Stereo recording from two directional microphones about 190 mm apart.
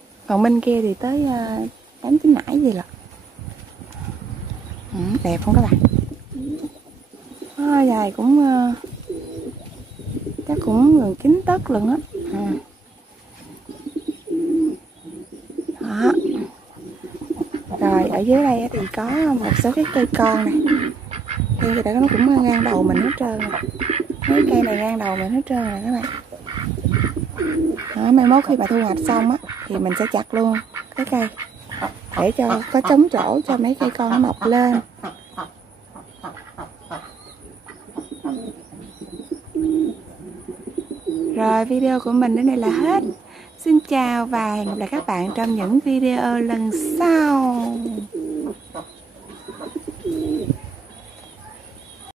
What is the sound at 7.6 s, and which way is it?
Speech, 15° right (ahead or behind).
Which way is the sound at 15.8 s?
Centre (ahead or behind).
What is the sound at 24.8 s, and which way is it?
Speech, 10° right (ahead or behind).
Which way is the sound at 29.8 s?
20° right (ahead or behind).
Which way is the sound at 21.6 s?
35° right (ahead or behind).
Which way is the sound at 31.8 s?
10° right (ahead or behind).